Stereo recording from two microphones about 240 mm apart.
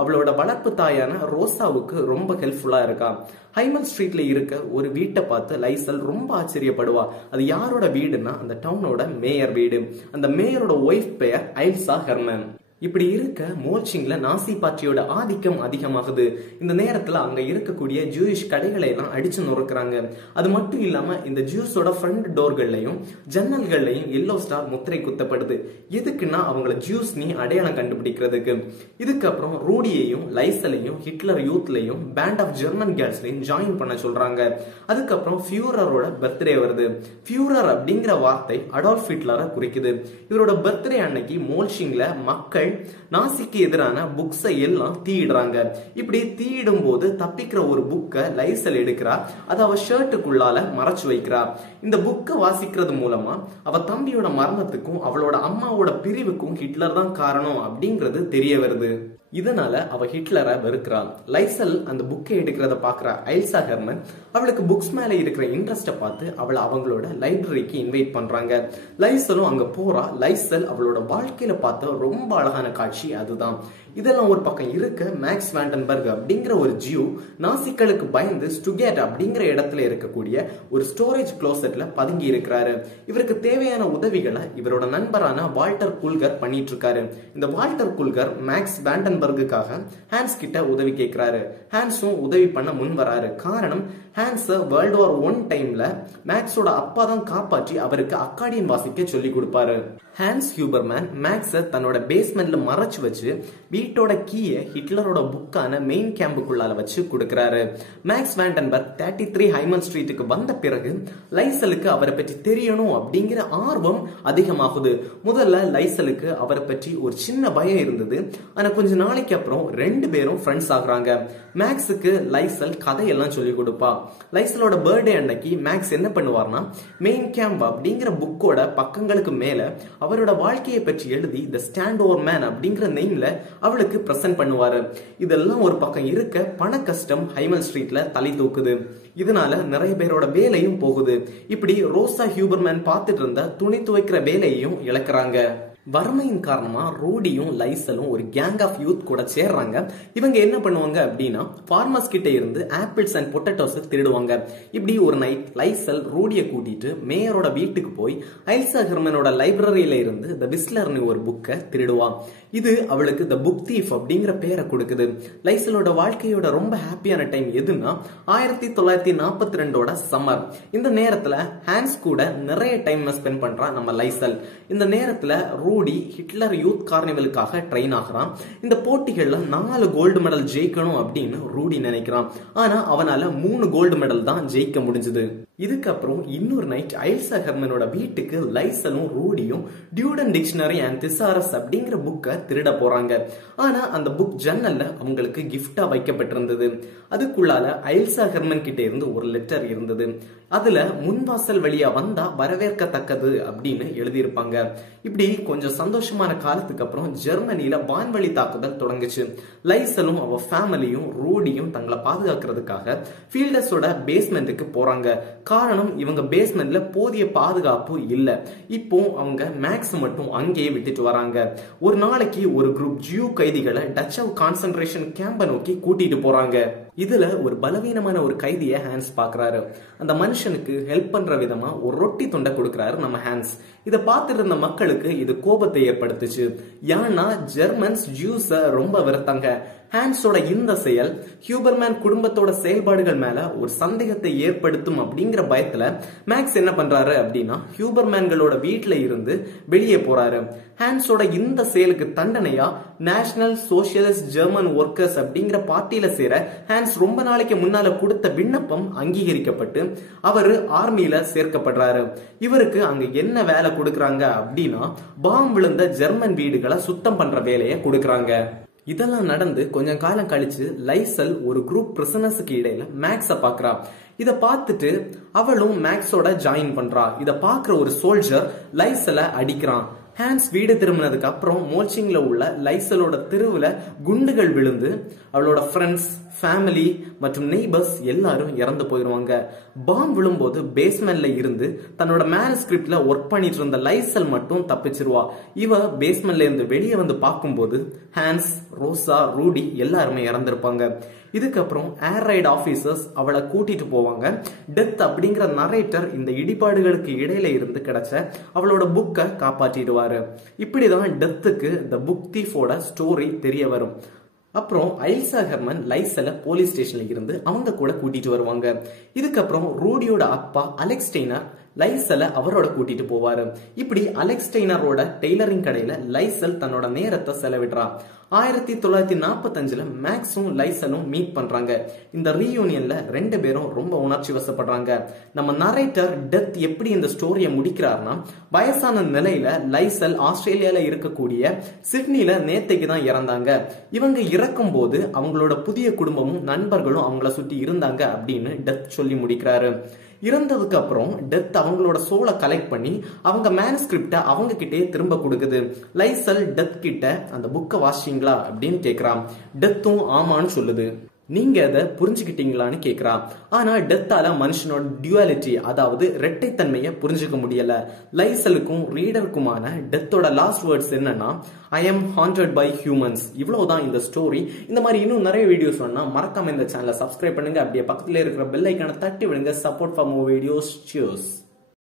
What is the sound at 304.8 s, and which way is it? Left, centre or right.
A man's voice, left.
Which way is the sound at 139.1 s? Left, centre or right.
Left.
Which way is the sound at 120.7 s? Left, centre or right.
Left.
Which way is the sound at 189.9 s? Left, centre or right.
Left.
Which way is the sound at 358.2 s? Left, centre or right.
Left.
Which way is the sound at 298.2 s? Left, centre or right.
Left.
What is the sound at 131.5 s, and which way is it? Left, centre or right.
Speech, left.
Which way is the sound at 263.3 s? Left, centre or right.
Left.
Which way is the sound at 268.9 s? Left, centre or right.
Left.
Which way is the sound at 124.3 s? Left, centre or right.
Left.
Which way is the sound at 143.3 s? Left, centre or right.
Left.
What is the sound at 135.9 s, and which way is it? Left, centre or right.
Speech, left.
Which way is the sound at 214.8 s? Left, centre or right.
Left.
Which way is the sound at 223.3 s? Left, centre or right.
Left.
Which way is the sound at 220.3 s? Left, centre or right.
Left.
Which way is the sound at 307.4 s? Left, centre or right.
Left.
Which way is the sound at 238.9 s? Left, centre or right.
Left.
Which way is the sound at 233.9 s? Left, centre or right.
Left.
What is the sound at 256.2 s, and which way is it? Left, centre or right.
Speech, left.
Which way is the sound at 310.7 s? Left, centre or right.
Left.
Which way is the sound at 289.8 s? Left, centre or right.
Left.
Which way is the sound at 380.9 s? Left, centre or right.
Left.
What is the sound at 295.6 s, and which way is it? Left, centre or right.
A man's voice, left.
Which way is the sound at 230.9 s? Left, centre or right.
Left.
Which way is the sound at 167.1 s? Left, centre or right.
Left.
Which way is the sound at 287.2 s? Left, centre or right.
Left.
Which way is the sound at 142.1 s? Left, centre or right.
Left.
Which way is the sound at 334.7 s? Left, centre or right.
Left.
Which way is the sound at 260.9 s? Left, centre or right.
Left.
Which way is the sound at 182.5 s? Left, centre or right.
Left.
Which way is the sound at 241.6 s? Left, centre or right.
Left.